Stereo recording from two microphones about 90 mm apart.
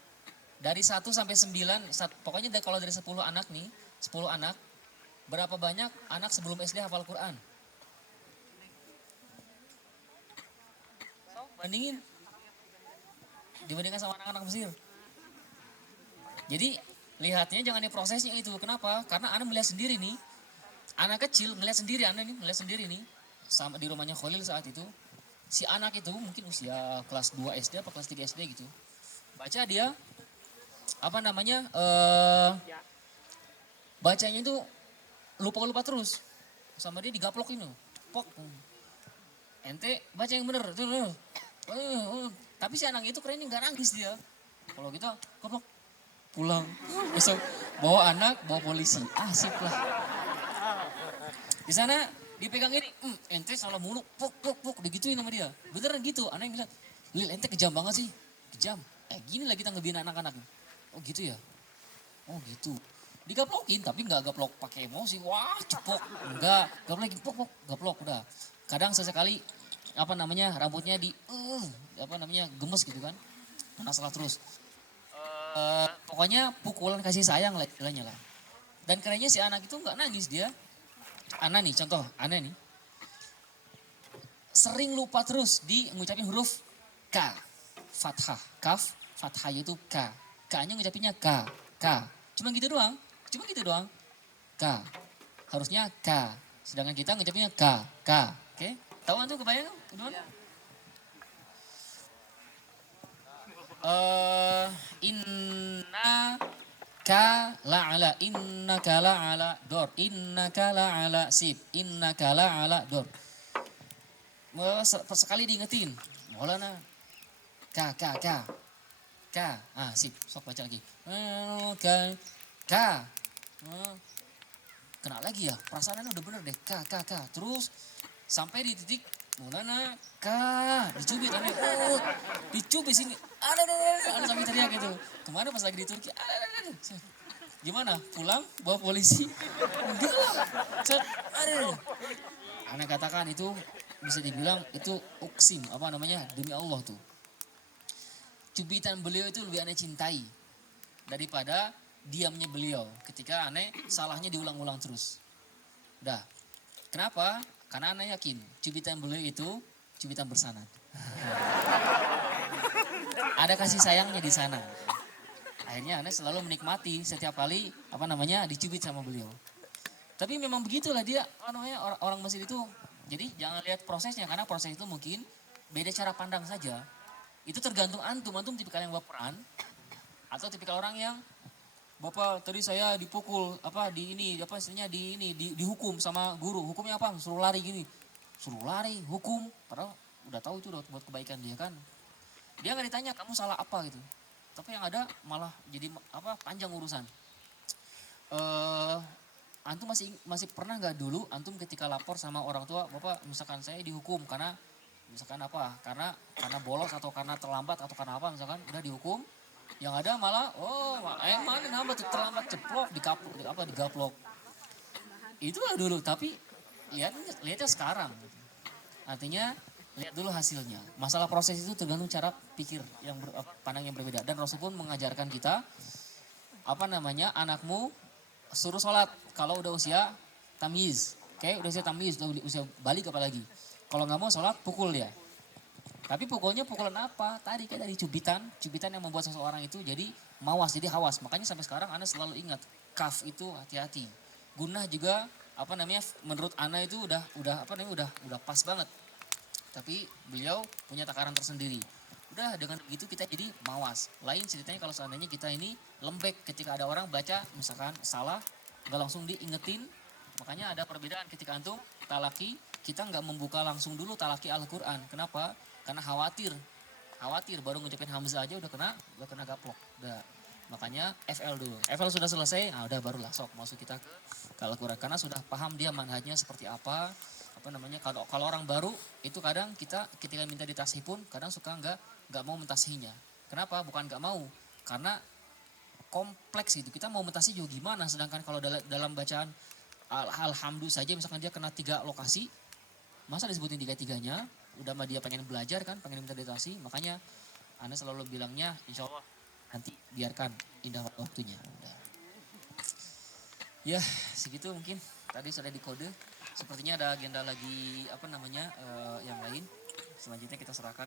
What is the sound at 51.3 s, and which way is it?
Speech, 35° right (ahead or behind).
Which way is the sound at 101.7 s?
35° right (ahead or behind).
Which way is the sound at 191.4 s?
35° right (ahead or behind).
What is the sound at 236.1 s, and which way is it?
Speech, 35° right (ahead or behind).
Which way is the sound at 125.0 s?
35° right (ahead or behind).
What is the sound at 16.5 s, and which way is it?
A woman's voice, 35° right (ahead or behind).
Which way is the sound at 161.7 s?
20° left (ahead or behind).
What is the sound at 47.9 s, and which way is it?
Speech, 35° right (ahead or behind).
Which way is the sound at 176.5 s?
35° right (ahead or behind).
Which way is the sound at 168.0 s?
35° right (ahead or behind).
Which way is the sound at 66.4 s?
35° right (ahead or behind).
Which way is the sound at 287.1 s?
35° right (ahead or behind).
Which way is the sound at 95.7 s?
35° right (ahead or behind).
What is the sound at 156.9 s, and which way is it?
Speech, 35° right (ahead or behind).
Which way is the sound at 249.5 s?
35° right (ahead or behind).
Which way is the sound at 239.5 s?
35° right (ahead or behind).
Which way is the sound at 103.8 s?
35° right (ahead or behind).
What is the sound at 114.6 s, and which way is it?
Speech, 35° right (ahead or behind).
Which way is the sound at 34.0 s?
35° right (ahead or behind).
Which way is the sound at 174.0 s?
35° right (ahead or behind).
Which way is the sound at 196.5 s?
35° right (ahead or behind).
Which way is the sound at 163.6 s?
35° right (ahead or behind).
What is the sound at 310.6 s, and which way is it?
Speech, 30° right (ahead or behind).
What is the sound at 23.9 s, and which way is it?
A woman's voice, 35° right (ahead or behind).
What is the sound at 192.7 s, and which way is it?
Speech, 35° right (ahead or behind).